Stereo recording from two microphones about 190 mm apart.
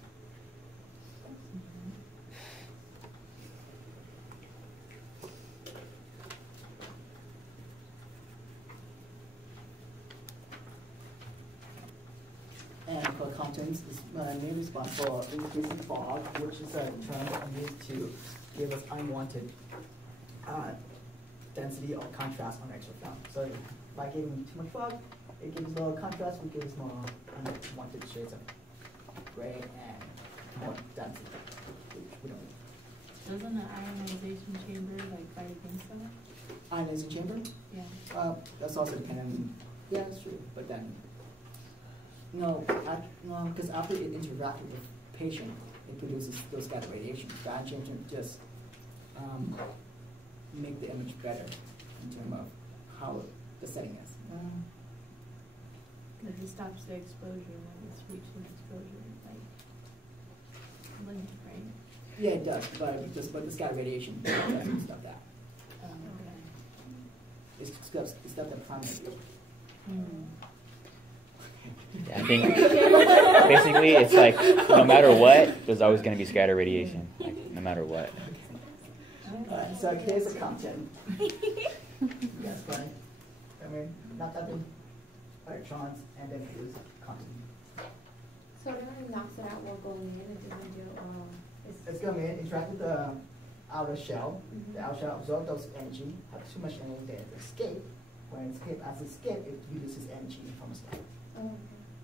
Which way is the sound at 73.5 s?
Centre (ahead or behind).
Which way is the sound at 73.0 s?
20° right (ahead or behind).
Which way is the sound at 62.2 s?
10° left (ahead or behind).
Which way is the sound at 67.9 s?
30° right (ahead or behind).